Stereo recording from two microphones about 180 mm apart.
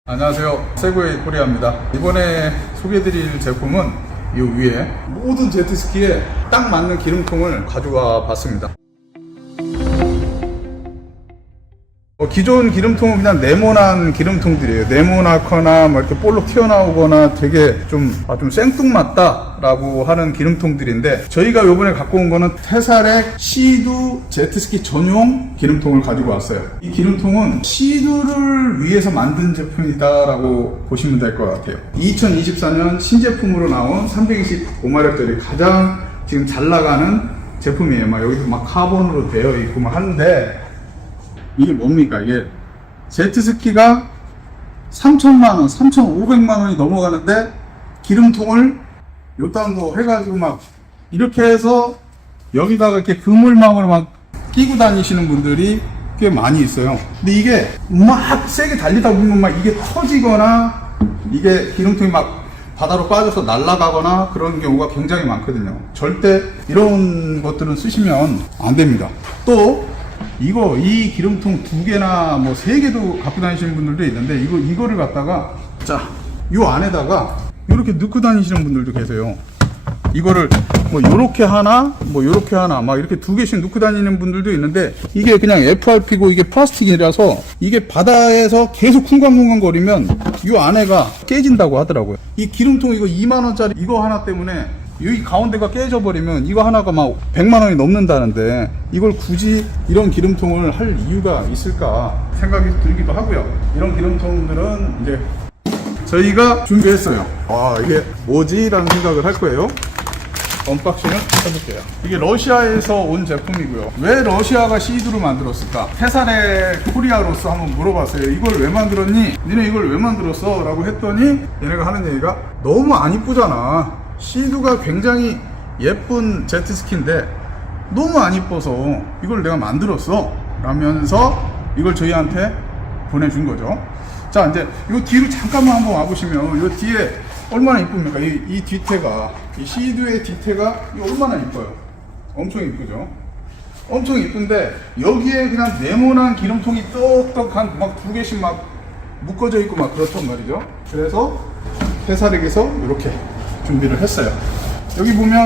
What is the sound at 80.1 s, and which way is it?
Speech, centre (ahead or behind).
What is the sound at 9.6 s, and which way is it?
Music, centre (ahead or behind).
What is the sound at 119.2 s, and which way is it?
A man's voice, 10° right (ahead or behind).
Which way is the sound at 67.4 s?
20° left (ahead or behind).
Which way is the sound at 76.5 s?
20° left (ahead or behind).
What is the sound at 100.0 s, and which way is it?
A man's voice, 35° left (ahead or behind).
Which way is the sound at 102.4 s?
5° left (ahead or behind).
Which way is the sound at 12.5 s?
15° left (ahead or behind).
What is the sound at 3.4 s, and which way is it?
A man's voice, 10° left (ahead or behind).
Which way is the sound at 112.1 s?
5° right (ahead or behind).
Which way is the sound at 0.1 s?
5° left (ahead or behind).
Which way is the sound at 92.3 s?
35° left (ahead or behind).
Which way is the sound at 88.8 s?
40° left (ahead or behind).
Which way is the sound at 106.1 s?
5° left (ahead or behind).